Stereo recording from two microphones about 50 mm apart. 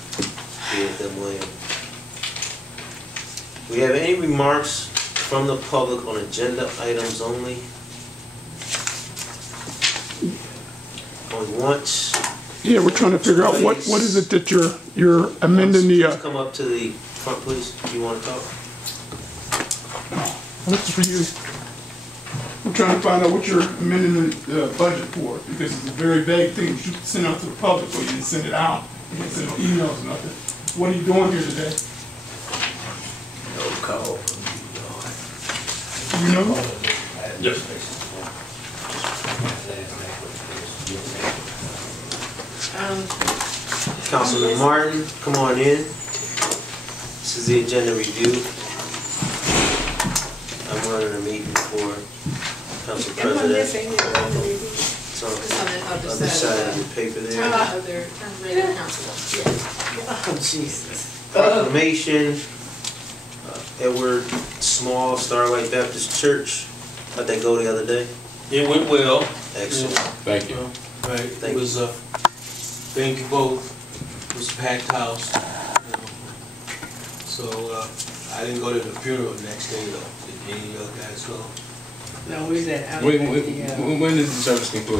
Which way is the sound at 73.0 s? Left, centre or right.
Centre.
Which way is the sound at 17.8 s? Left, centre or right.
Left.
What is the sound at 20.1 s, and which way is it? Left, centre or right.
Speech, centre.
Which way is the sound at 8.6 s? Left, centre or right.
Centre.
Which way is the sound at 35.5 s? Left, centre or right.
Centre.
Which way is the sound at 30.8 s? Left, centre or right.
Centre.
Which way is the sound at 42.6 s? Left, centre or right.
Centre.